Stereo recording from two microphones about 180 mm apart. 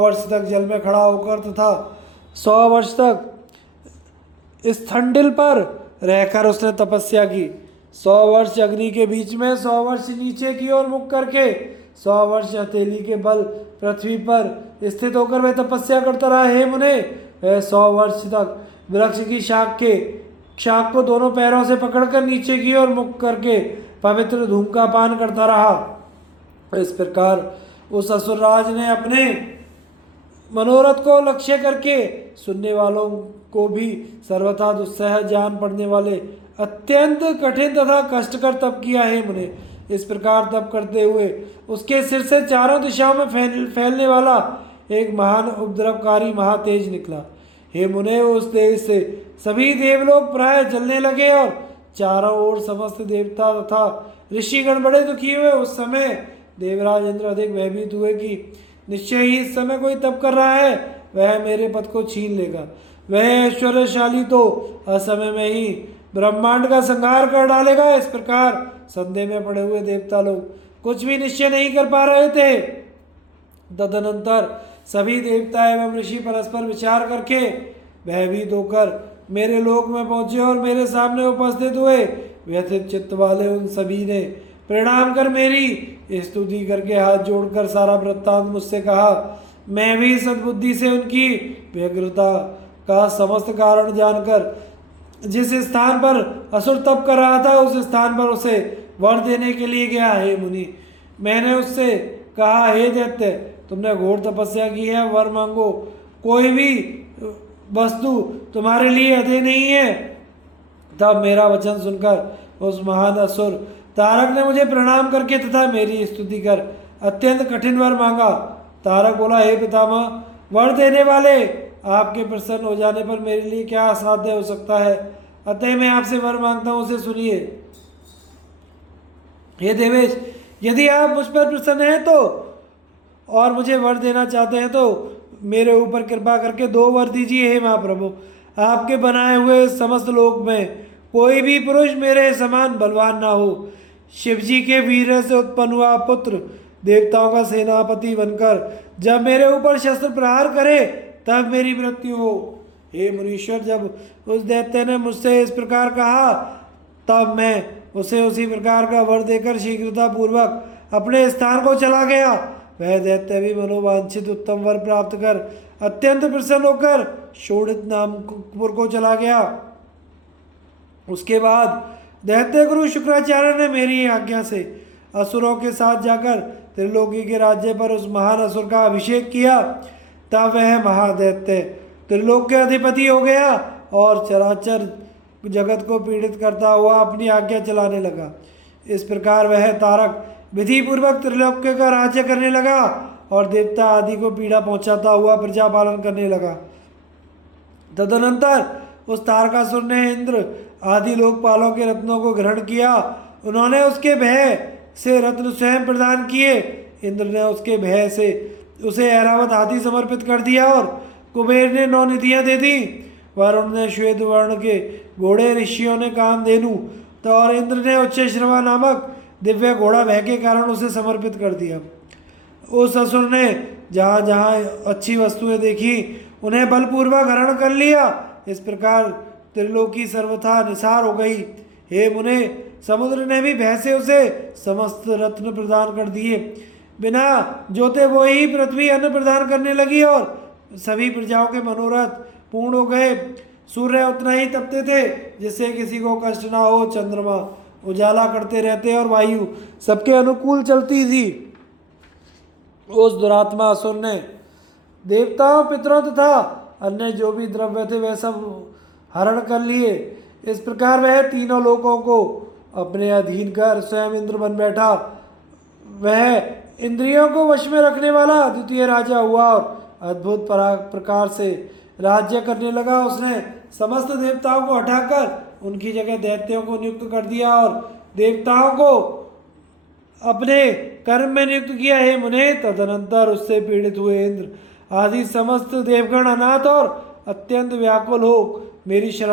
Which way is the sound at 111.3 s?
35° right (ahead or behind).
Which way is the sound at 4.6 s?
30° right (ahead or behind).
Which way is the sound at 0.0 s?
40° right (ahead or behind).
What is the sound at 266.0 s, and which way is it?
A man's voice, 25° right (ahead or behind).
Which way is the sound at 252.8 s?
30° right (ahead or behind).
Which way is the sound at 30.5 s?
25° right (ahead or behind).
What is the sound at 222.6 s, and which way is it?
A man's voice, 45° right (ahead or behind).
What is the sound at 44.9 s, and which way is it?
A man's voice, 30° right (ahead or behind).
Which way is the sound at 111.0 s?
35° right (ahead or behind).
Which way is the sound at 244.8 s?
35° right (ahead or behind).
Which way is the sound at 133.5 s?
40° right (ahead or behind).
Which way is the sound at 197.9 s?
45° right (ahead or behind).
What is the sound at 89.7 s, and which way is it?
A man's voice, 35° right (ahead or behind).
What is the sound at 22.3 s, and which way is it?
A man's voice, 25° right (ahead or behind).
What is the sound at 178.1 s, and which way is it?
A man's voice, 45° right (ahead or behind).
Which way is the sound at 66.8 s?
35° right (ahead or behind).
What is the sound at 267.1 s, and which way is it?
A man's voice, 25° right (ahead or behind).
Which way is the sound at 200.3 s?
45° right (ahead or behind).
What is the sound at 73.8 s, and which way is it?
A man's voice, 35° right (ahead or behind).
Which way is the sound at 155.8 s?
45° right (ahead or behind).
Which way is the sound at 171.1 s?
45° right (ahead or behind).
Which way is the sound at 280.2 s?
40° right (ahead or behind).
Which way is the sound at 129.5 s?
35° right (ahead or behind).